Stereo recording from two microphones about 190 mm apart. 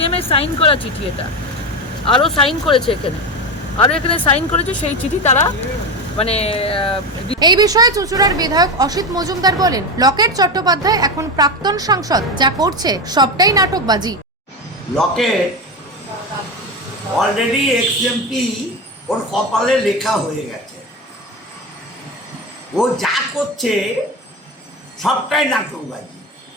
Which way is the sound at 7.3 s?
20° right (ahead or behind).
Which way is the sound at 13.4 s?
20° right (ahead or behind).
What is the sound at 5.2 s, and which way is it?
Speech, 35° left (ahead or behind).